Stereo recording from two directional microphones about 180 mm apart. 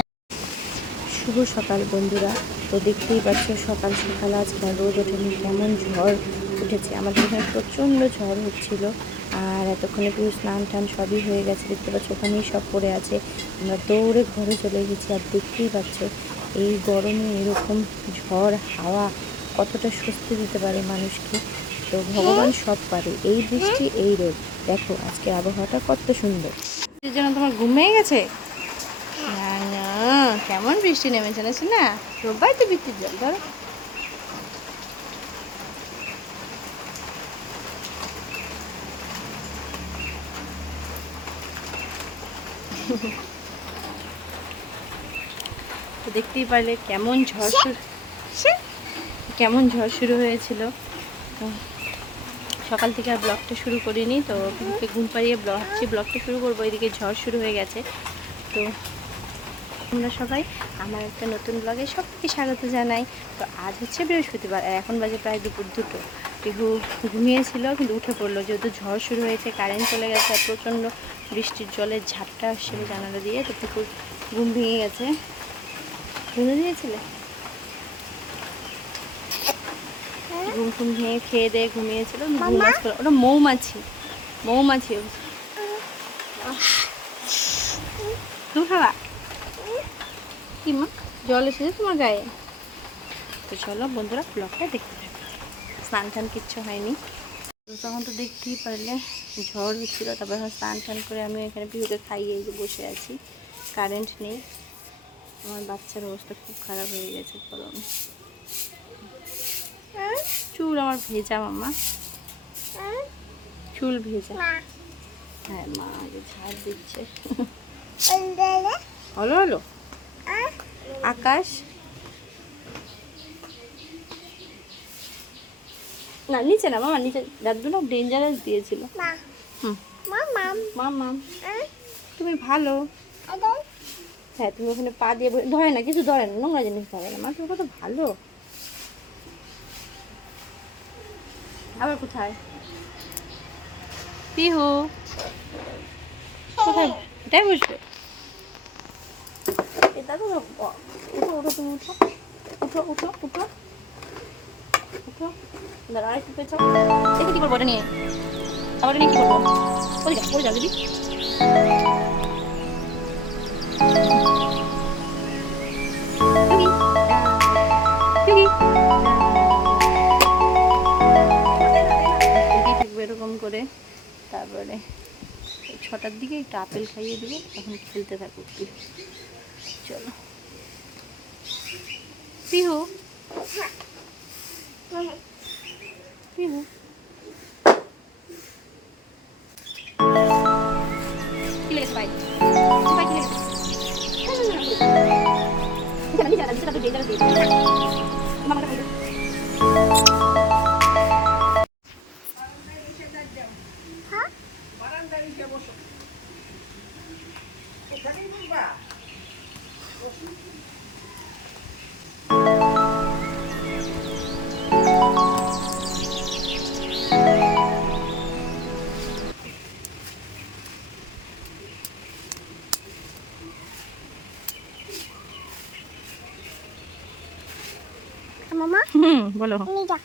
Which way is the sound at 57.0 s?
10° left (ahead or behind).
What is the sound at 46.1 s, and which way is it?
Speech, 10° left (ahead or behind).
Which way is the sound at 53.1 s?
5° left (ahead or behind).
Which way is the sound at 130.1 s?
Centre (ahead or behind).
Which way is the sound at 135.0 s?
25° left (ahead or behind).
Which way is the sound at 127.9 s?
35° left (ahead or behind).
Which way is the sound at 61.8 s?
5° left (ahead or behind).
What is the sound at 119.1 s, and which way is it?
Speech, 20° left (ahead or behind).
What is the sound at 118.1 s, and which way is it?
Child singing, centre (ahead or behind).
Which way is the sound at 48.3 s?
20° left (ahead or behind).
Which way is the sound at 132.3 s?
20° left (ahead or behind).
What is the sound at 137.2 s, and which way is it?
Speech, 30° left (ahead or behind).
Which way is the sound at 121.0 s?
15° left (ahead or behind).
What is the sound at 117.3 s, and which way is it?
Speech, 35° left (ahead or behind).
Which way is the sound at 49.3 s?
15° left (ahead or behind).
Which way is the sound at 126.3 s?
15° left (ahead or behind).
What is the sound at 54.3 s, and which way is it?
Speech, 5° left (ahead or behind).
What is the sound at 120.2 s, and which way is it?
Babbling, 5° right (ahead or behind).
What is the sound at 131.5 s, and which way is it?
Child singing, 5° left (ahead or behind).